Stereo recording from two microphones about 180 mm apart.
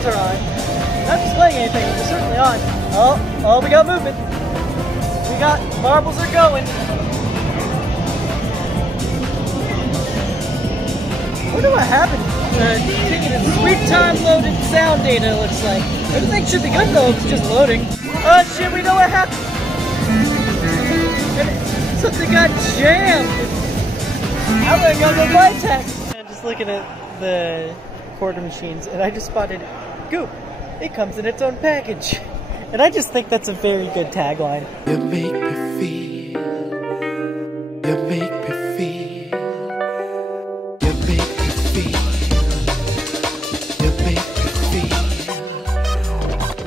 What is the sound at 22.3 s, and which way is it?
Speech, 5° right (ahead or behind).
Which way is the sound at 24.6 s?
Centre (ahead or behind).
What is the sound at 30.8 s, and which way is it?
Speech, 10° right (ahead or behind).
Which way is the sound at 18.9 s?
5° right (ahead or behind).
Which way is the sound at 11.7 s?
15° right (ahead or behind).